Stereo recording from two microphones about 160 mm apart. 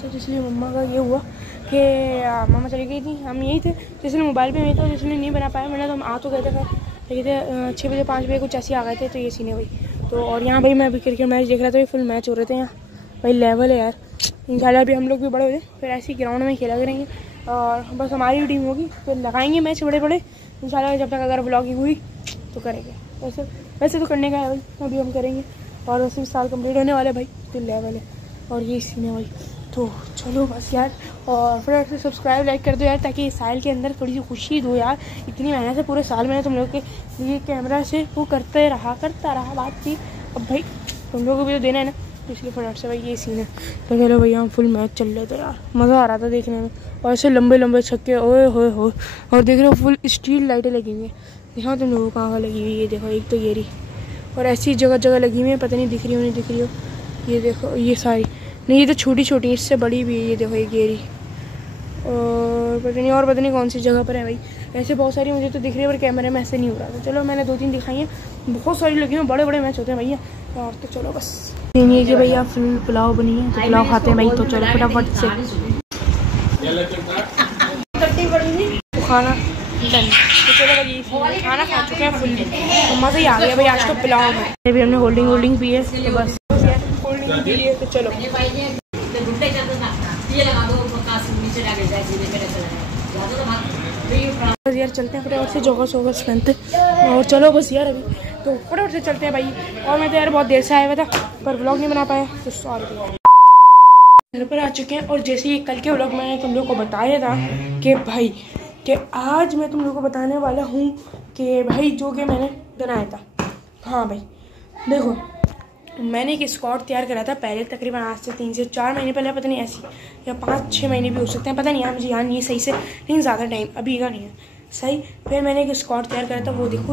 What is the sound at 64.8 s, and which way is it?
Speech, 30° left (ahead or behind).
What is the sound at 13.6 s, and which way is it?
Speech, 30° left (ahead or behind).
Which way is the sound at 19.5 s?
5° right (ahead or behind).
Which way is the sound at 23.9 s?
15° left (ahead or behind).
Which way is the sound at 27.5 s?
15° left (ahead or behind).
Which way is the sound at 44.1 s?
30° left (ahead or behind).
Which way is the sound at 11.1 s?
45° left (ahead or behind).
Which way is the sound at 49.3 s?
55° left (ahead or behind).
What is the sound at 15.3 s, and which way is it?
Speech, 20° left (ahead or behind).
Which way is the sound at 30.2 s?
Centre (ahead or behind).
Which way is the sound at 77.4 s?
75° right (ahead or behind).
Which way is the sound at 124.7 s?
15° right (ahead or behind).